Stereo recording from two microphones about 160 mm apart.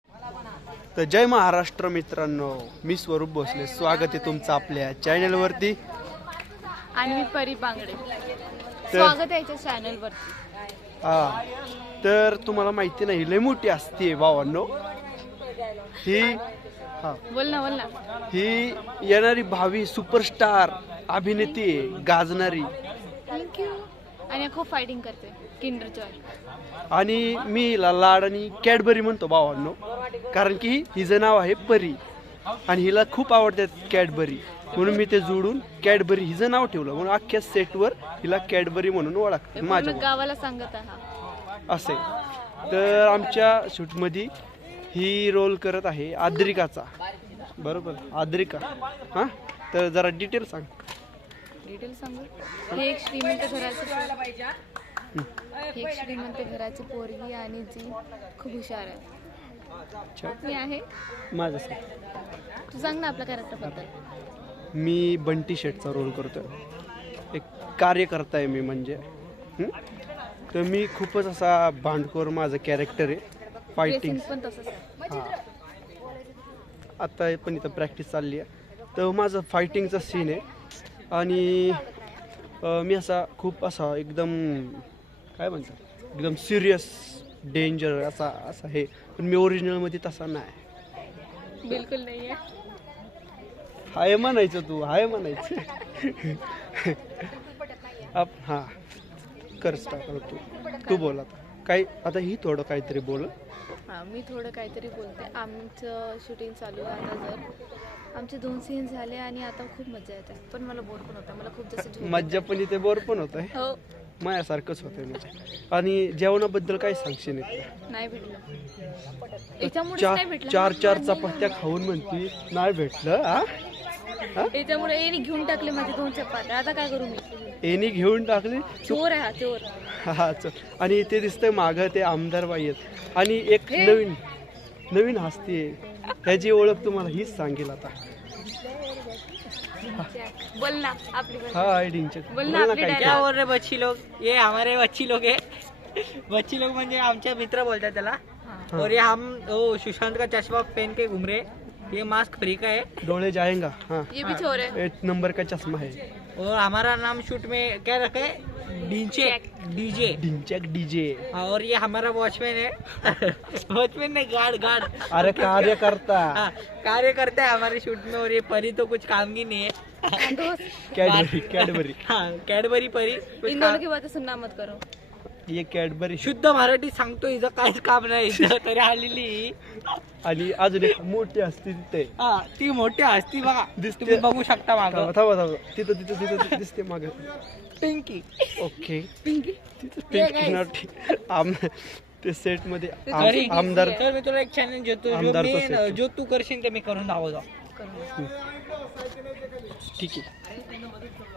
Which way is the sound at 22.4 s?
Centre (ahead or behind).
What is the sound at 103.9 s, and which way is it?
A woman's voice, 15° right (ahead or behind).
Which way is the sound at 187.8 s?
65° right (ahead or behind).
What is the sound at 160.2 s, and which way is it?
Speech, centre (ahead or behind).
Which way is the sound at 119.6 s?
25° right (ahead or behind).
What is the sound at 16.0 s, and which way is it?
A man's voice, centre (ahead or behind).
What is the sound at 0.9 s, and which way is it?
A man's voice, centre (ahead or behind).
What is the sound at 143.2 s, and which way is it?
Speech, 25° right (ahead or behind).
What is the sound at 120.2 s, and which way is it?
A woman's voice, 25° right (ahead or behind).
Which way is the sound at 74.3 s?
20° right (ahead or behind).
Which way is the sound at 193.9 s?
90° right.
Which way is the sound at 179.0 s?
65° right (ahead or behind).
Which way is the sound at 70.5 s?
5° right (ahead or behind).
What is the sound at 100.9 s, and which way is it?
Speech, centre (ahead or behind).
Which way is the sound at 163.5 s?
35° right (ahead or behind).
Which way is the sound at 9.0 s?
20° right (ahead or behind).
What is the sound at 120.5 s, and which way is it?
A man's voice, centre (ahead or behind).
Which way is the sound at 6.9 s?
10° right (ahead or behind).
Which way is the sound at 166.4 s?
25° right (ahead or behind).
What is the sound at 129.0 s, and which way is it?
A woman's voice, 20° right (ahead or behind).